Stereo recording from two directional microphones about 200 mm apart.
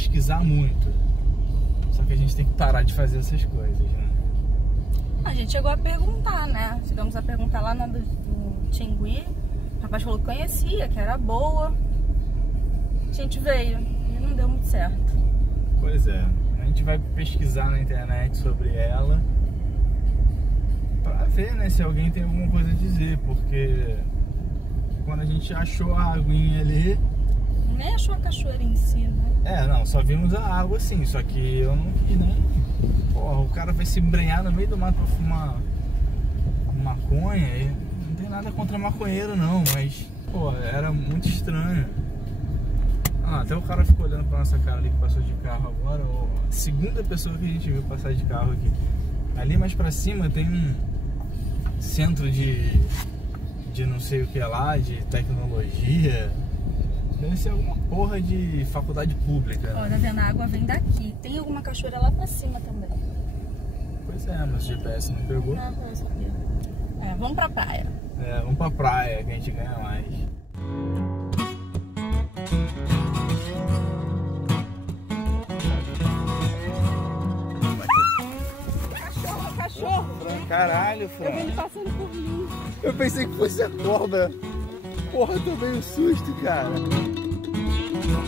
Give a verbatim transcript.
pesquisar muito. Só que a gente tem que parar de fazer essas coisas, né? A gente chegou a perguntar, né? Chegamos a perguntar lá no, no Tingui. O rapaz falou que conhecia, que era boa. A gente veio e não deu muito certo. Pois é. A gente vai pesquisar na internet sobre ela pra ver, né, se alguém tem alguma coisa a dizer, porque quando a gente achou a aguinha ali... Nem achou a cachoeira em si, né? É, não, só vimos a água assim, só que eu não vi nem... Porra, o cara vai se embrenhar no meio do mato pra fumar maconha e não tem nada contra maconheiro não, mas, pô, era muito estranho. Ah, até o cara ficou olhando pra nossa cara ali que passou de carro agora, ó, a segunda pessoa que a gente viu passar de carro aqui. Ali mais pra cima tem um centro de, de não sei o que lá, de tecnologia. Deve ser alguma porra de faculdade pública. Olha, né? A água vem daqui. Tem alguma cachoeira lá pra cima também. Pois é, mas o G P S não pegou. Não, não sabia. É, vamos pra praia. É, vamos pra praia que a gente ganha mais. Cachorro, cachorro! Caralho, Fran. Eu vi ele passando por mim. Eu pensei que fosse a cobra. Porra, eu tomei um susto, cara.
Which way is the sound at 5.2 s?
30° right (ahead or behind).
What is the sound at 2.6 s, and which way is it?
Speech, 15° left (ahead or behind).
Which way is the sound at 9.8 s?
5° right (ahead or behind).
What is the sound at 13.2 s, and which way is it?
Speech, 5° right (ahead or behind).